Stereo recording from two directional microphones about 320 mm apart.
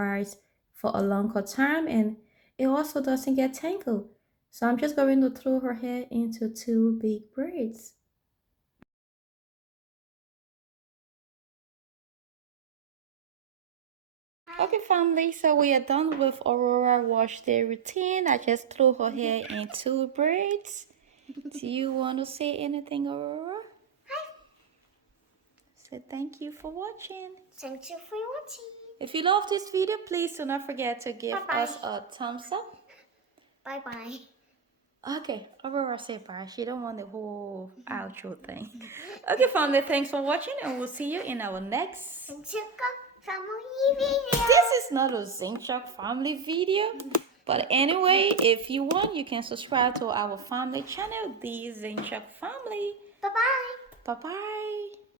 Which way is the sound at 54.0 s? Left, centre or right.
Centre.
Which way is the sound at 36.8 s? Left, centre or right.
Centre.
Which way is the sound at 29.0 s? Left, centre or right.
Centre.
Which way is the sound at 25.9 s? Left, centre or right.
Centre.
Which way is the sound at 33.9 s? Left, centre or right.
Centre.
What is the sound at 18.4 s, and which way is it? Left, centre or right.
A woman's voice, right.